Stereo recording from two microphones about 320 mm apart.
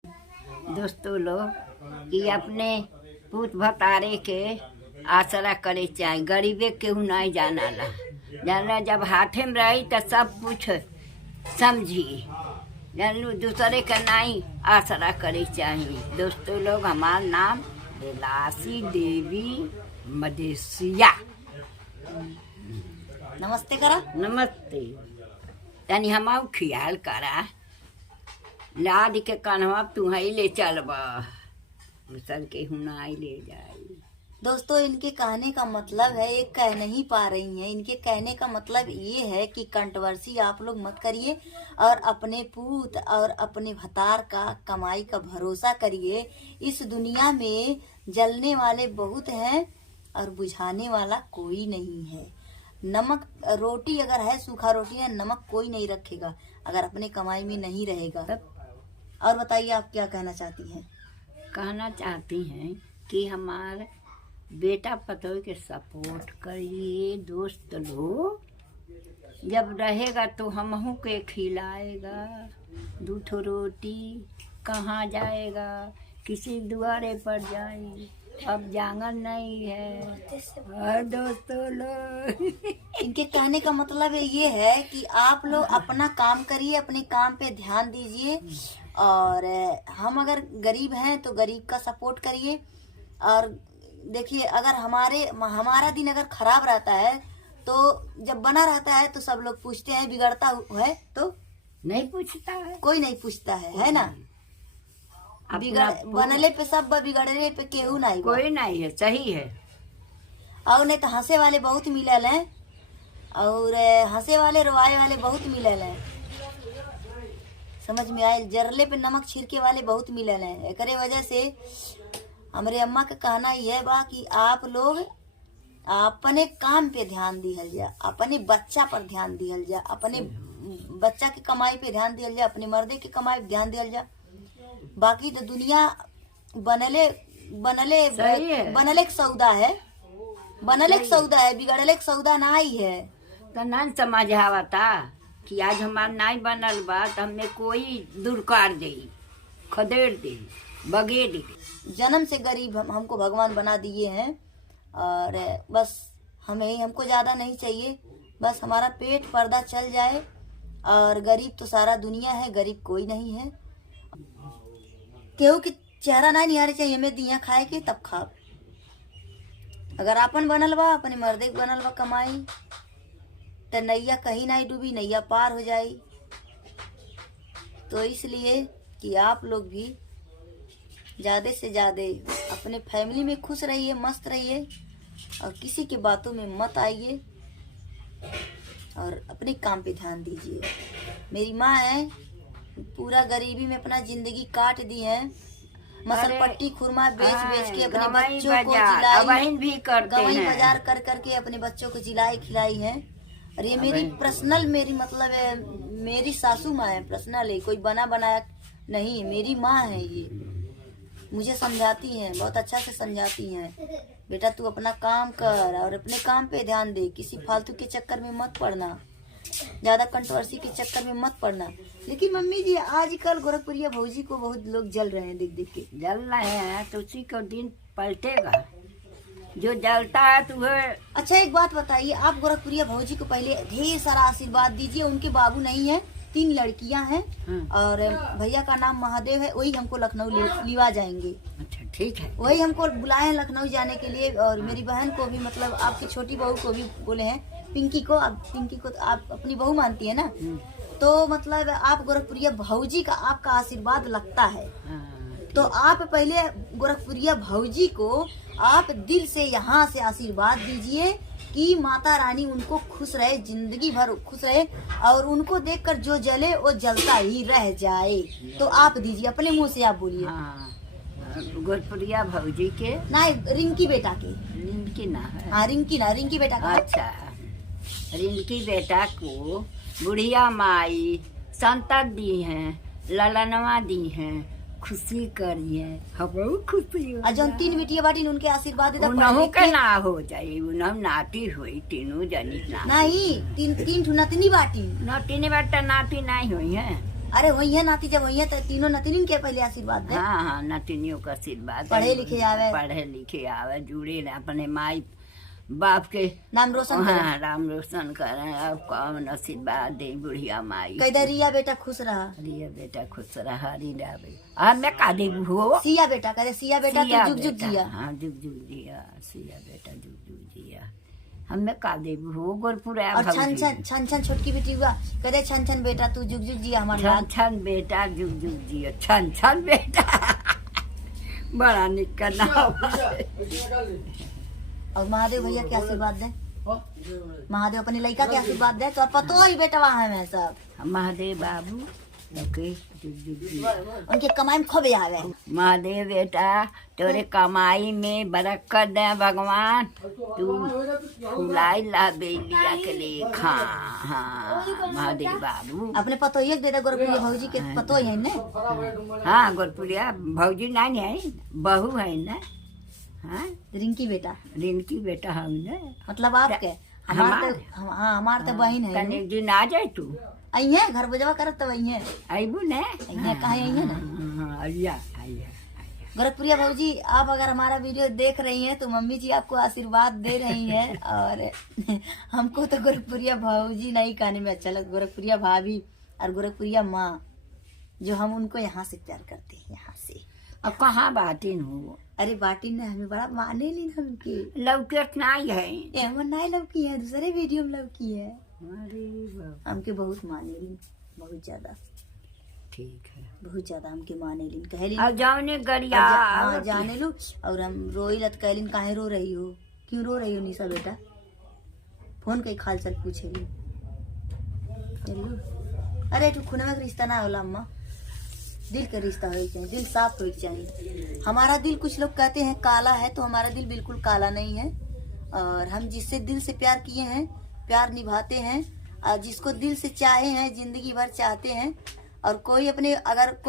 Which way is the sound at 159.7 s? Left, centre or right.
Centre.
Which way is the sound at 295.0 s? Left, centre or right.
Centre.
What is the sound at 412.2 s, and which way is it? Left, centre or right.
A woman's voice, centre.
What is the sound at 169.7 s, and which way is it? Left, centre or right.
A woman's voice, centre.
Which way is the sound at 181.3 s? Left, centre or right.
Centre.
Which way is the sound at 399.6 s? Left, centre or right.
Centre.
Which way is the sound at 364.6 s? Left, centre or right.
Centre.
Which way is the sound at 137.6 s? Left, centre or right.
Centre.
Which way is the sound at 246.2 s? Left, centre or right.
Centre.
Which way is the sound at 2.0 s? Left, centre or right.
Centre.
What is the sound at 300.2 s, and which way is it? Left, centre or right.
Speech, centre.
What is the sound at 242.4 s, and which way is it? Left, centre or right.
A woman's voice, centre.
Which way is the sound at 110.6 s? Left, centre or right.
Centre.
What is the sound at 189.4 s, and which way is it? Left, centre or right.
A woman's voice, centre.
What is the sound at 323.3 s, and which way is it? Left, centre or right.
Speech, centre.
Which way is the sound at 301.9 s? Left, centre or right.
Centre.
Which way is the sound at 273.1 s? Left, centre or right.
Centre.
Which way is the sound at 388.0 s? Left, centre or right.
Centre.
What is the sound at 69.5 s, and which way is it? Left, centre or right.
Speech, centre.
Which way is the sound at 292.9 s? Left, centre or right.
Centre.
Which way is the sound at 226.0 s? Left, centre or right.
Centre.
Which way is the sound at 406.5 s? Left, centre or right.
Centre.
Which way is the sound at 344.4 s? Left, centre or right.
Centre.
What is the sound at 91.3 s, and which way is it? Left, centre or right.
A woman's voice, centre.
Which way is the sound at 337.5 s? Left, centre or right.
Centre.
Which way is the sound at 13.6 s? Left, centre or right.
Centre.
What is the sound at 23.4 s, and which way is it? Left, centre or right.
A woman's voice, centre.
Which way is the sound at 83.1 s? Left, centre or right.
Centre.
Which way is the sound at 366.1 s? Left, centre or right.
Centre.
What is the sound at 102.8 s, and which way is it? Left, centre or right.
A woman's voice, centre.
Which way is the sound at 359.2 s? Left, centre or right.
Centre.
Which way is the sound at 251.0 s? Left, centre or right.
Centre.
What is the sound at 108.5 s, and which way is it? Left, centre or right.
A woman's voice, centre.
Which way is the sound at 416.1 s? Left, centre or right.
Centre.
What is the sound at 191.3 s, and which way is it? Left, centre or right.
A woman's voice, centre.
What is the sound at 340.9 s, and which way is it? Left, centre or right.
Speech, centre.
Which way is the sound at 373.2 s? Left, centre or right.
Centre.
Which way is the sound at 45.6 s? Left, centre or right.
Centre.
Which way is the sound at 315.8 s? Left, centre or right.
Centre.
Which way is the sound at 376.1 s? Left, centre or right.
Centre.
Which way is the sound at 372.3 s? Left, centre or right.
Centre.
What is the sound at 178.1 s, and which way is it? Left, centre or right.
A woman's voice, centre.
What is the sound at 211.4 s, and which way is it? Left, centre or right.
Speech, centre.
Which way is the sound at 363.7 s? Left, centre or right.
Centre.